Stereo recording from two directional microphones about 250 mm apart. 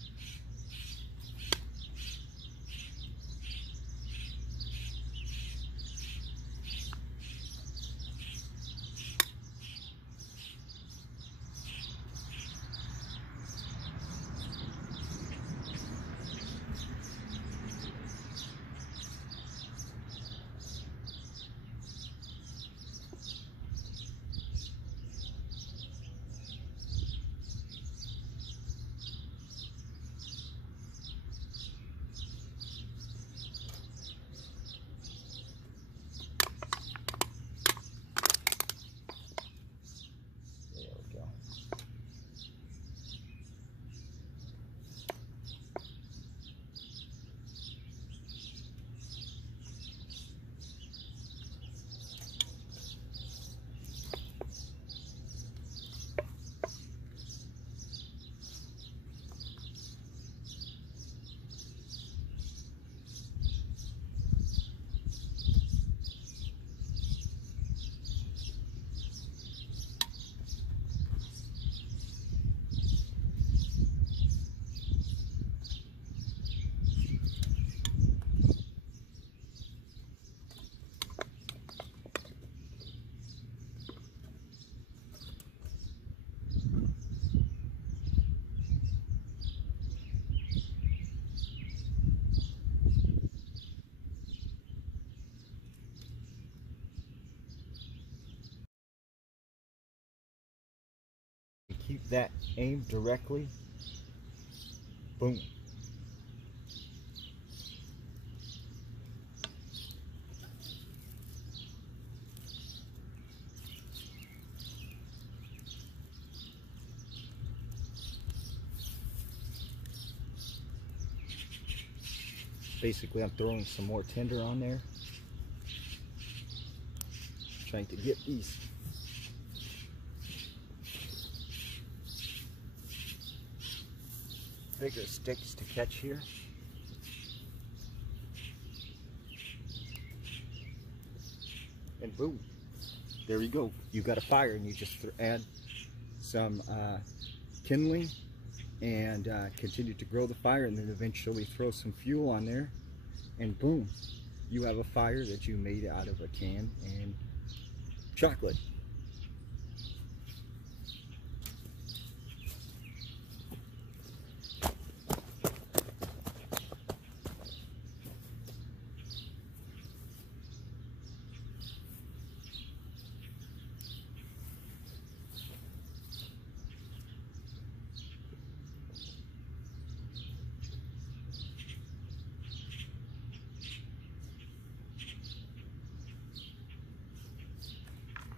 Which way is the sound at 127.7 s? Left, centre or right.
Left.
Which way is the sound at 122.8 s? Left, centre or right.
Left.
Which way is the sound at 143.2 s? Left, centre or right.
Left.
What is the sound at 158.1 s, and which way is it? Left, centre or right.
Speech, left.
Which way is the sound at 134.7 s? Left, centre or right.
Centre.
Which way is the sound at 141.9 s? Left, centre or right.
Centre.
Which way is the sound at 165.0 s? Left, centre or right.
Centre.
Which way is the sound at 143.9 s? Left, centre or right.
Left.